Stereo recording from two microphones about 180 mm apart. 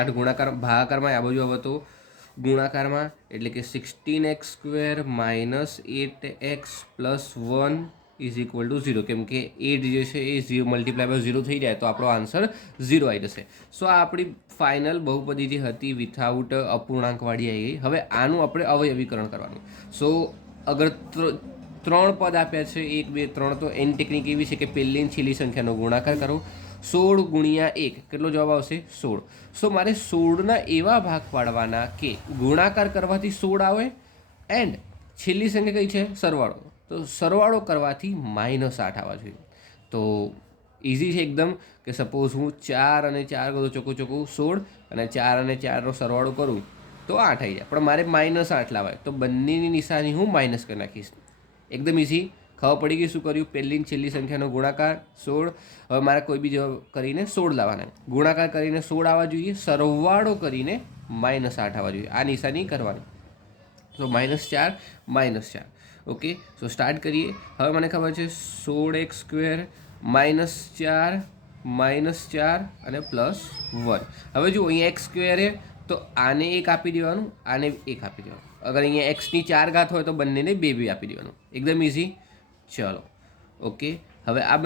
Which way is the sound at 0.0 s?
60° left (ahead or behind).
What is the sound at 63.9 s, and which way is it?
Speech, 55° left (ahead or behind).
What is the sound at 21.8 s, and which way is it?
A man's voice, 50° left (ahead or behind).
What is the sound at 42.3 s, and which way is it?
Speech, 55° left (ahead or behind).